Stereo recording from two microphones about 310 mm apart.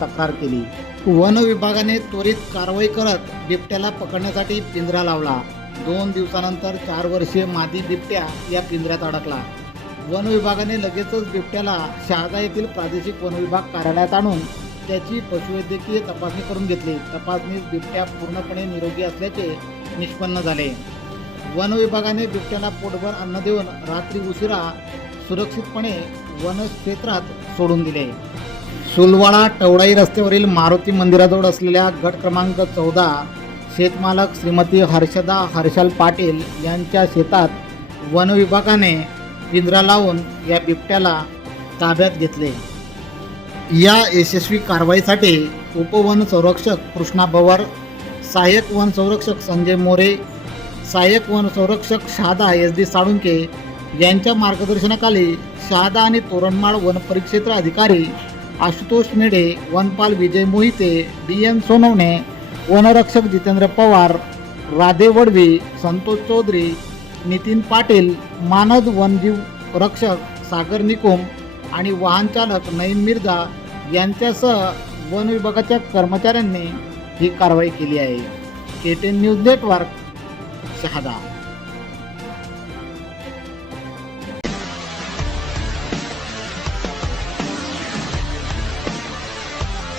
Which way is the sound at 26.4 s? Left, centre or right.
Centre.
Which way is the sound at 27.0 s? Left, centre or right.
Centre.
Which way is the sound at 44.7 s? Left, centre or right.
Centre.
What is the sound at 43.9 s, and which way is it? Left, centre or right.
Speech, left.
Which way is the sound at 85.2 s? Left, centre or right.
Centre.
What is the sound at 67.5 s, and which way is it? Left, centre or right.
Speech, centre.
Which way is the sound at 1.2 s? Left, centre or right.
Left.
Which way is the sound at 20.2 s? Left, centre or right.
Centre.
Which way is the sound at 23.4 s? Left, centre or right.
Centre.